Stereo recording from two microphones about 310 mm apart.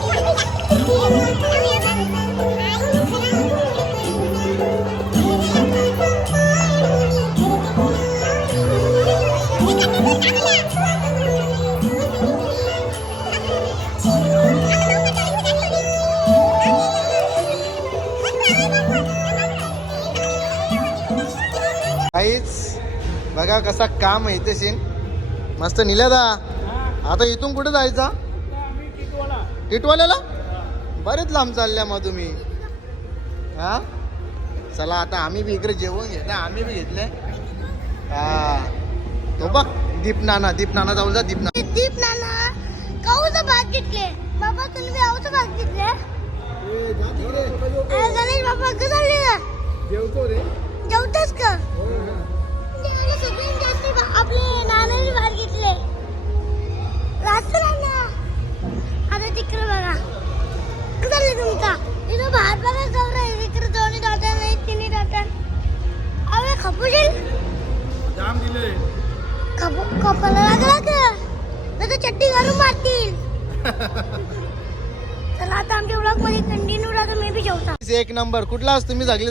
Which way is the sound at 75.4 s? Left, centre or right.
Centre.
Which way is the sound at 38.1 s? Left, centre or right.
Centre.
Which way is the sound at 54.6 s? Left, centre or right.
Centre.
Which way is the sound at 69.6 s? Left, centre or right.
Centre.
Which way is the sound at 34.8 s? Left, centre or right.
Centre.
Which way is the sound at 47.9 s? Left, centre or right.
Centre.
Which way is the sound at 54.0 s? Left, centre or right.
Left.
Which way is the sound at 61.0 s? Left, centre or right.
Centre.